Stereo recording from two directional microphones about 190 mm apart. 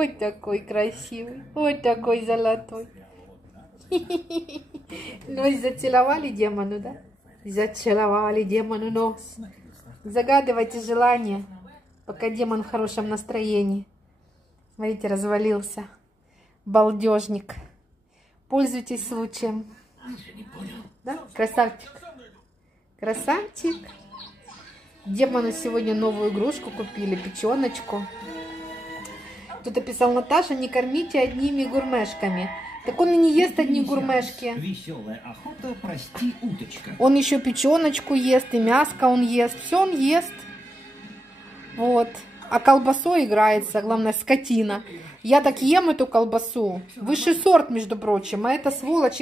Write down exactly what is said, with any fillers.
Ой, такой красивый. Ой, такой золотой. Ну и зацеловали демону, да? Зацеловали демону нос. Загадывайте желание, пока демон в хорошем настроении. Смотрите, развалился. Балдежник. Пользуйтесь случаем. Да? Красавчик. Красавчик. Демону сегодня новую игрушку купили, печеночку. Кто-то писал: Наташа, не кормите одними гурмешками. Так он и не ест одни гурмешки. Веселая охота, прости, уточка. Он еще печеночку ест, и мяско он ест. Все он ест. Вот. А колбасой играется, главное, скотина. Я так ем эту колбасу. Высший сорт, между прочим. А это сволочь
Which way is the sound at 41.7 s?
10° right (ahead or behind).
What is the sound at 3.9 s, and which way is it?
A woman's voice, centre (ahead or behind).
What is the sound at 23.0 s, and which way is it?
A woman's voice, centre (ahead or behind).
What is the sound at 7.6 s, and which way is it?
A woman's voice, 15° left (ahead or behind).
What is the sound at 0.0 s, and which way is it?
A woman's voice, 5° left (ahead or behind).